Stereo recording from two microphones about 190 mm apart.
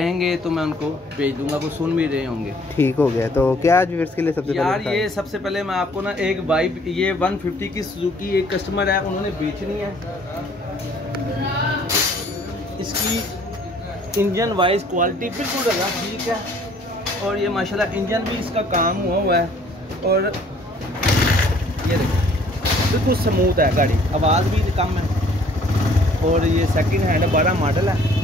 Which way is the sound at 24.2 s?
35° right (ahead or behind).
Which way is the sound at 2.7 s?
10° left (ahead or behind).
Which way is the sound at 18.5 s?
45° right (ahead or behind).